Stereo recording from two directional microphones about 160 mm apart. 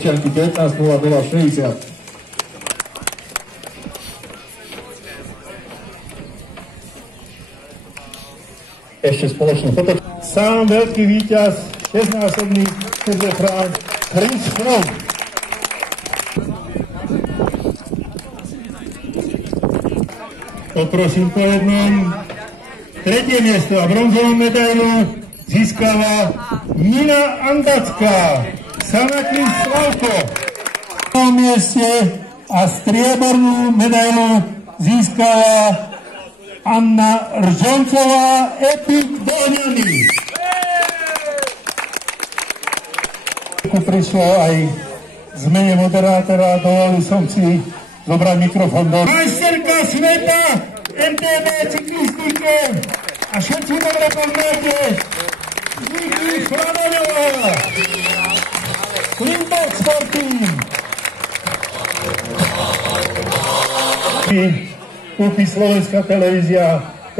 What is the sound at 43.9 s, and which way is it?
A man's voice, 5° left (ahead or behind).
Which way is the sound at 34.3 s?
10° left (ahead or behind).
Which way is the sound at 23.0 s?
55° left (ahead or behind).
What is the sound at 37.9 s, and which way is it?
A man's voice, 10° right (ahead or behind).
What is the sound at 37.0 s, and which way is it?
A man's voice, 10° left (ahead or behind).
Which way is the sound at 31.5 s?
5° left (ahead or behind).